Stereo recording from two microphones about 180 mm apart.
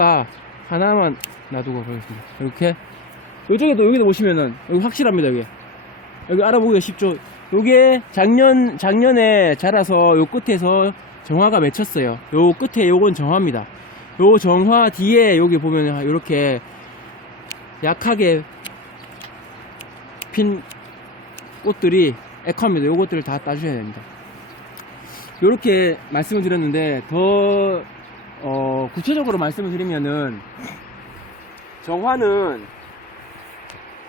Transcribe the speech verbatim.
아, 하나만 놔두고 가겠습니다. 이렇게 이쪽에도 여기도 보시면은 여기 확실합니다. 여기 여기 알아보기가 쉽죠. 요게 작년 작년에 자라서 요 끝에서 정화가 맺혔어요. 요 끝에 요건 정화입니다. 요 정화 뒤에 여기 보면 이렇게 약하게 핀 꽃들이 액화입니다. 요것들을 다 따주셔야 됩니다. 요렇게 말씀을 드렸는데 더 어, 구체적으로 말씀을 드리면은 정화는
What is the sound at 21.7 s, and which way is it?
Speech, 55° left (ahead or behind).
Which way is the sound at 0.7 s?
55° left (ahead or behind).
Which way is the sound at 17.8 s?
50° left (ahead or behind).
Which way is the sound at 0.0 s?
55° left (ahead or behind).